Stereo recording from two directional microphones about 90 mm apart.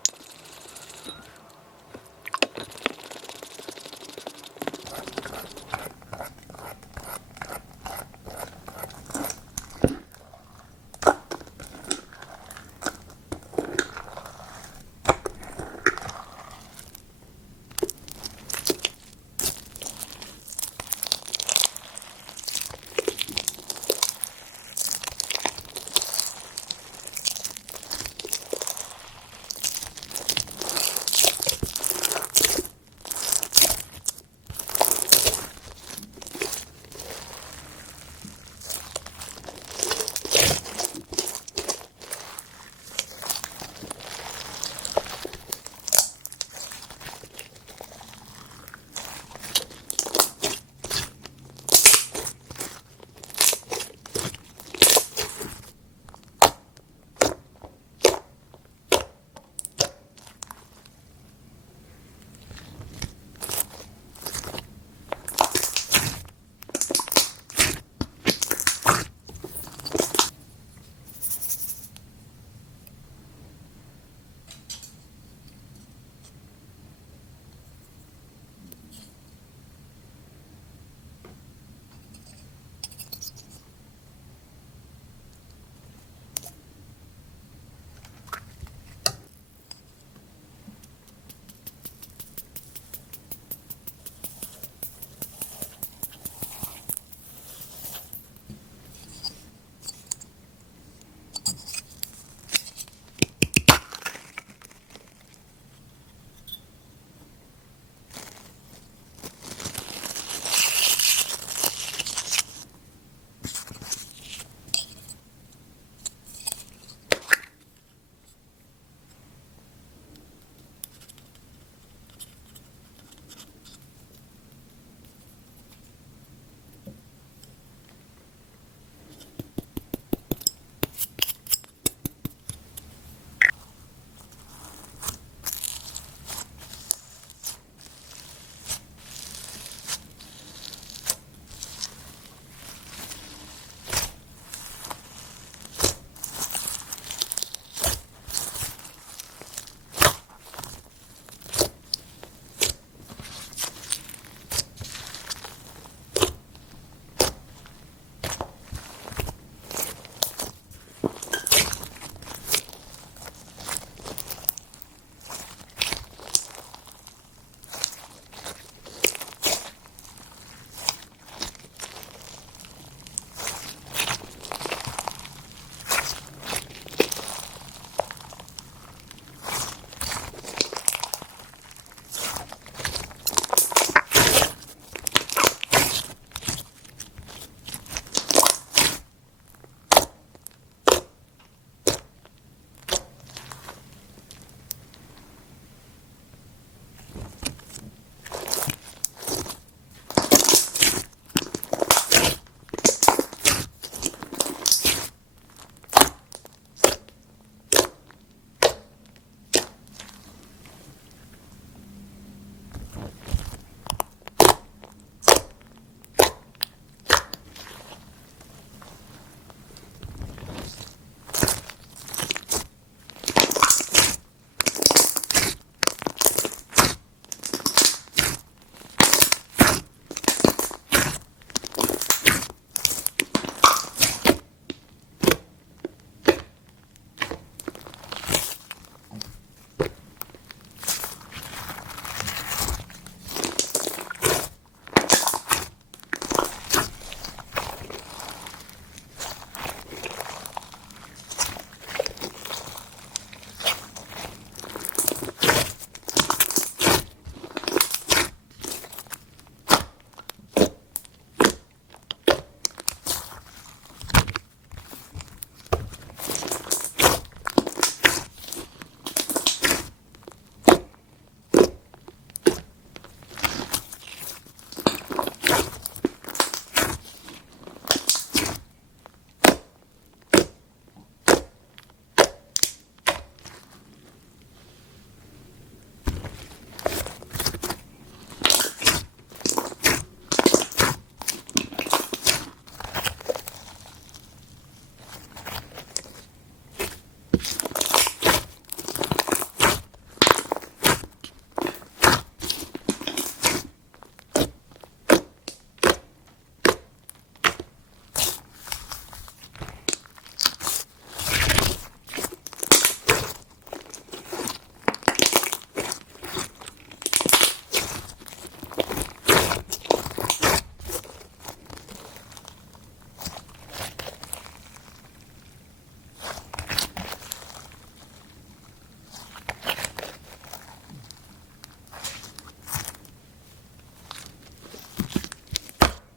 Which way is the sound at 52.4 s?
5° left (ahead or behind).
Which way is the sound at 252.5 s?
25° left (ahead or behind).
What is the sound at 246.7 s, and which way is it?
Biting, 25° left (ahead or behind).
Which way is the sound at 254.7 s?
20° left (ahead or behind).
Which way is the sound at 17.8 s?
5° right (ahead or behind).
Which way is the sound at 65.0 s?
Centre (ahead or behind).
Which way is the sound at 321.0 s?
20° left (ahead or behind).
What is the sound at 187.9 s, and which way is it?
Crunch, centre (ahead or behind).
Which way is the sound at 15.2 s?
40° right (ahead or behind).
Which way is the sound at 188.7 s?
20° right (ahead or behind).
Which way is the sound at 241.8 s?
30° left (ahead or behind).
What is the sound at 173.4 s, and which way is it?
Walk, 10° left (ahead or behind).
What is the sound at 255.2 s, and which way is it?
Crumpling, 5° left (ahead or behind).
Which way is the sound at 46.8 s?
10° left (ahead or behind).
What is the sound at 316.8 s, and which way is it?
Crumpling, 30° left (ahead or behind).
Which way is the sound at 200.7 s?
20° right (ahead or behind).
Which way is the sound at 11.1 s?
40° right (ahead or behind).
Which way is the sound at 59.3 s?
10° left (ahead or behind).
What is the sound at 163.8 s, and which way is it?
Walk, centre (ahead or behind).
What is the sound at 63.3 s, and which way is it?
Crunch, 5° right (ahead or behind).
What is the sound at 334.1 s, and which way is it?
Walk, centre (ahead or behind).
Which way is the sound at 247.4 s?
20° left (ahead or behind).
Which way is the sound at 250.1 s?
15° left (ahead or behind).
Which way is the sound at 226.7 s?
5° right (ahead or behind).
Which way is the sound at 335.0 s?
40° left (ahead or behind).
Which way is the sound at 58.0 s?
5° left (ahead or behind).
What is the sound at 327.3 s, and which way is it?
Walk, 35° left (ahead or behind).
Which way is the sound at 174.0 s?
5° right (ahead or behind).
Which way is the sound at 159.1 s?
40° right (ahead or behind).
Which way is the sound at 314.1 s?
20° left (ahead or behind).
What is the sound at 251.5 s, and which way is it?
Dog, 25° left (ahead or behind).